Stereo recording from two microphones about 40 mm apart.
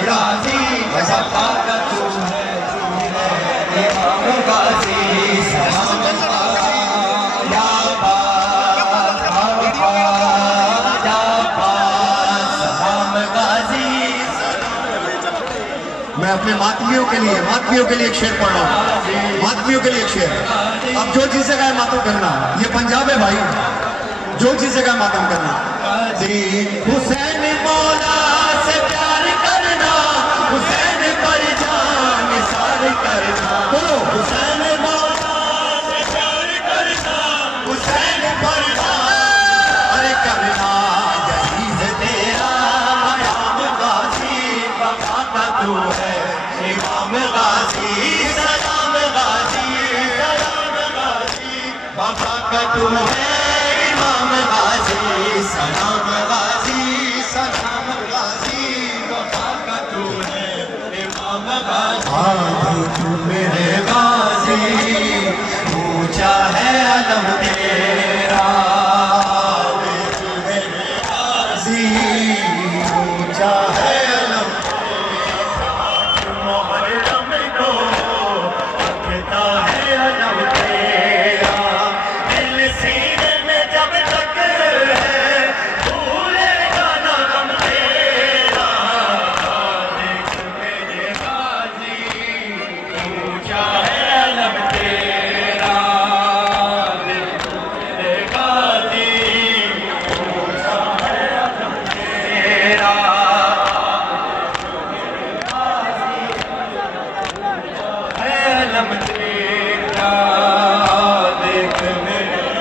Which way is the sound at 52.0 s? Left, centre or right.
Centre.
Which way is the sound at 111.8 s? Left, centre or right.
Right.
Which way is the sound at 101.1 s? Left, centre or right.
Right.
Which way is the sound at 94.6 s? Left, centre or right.
Right.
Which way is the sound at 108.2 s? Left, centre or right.
Right.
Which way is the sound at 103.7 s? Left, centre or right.
Right.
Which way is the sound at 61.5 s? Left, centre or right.
Centre.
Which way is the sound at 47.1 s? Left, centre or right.
Centre.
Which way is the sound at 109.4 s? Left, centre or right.
Right.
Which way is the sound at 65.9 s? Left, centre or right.
Centre.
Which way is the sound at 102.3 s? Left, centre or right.
Right.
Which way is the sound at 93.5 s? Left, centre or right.
Right.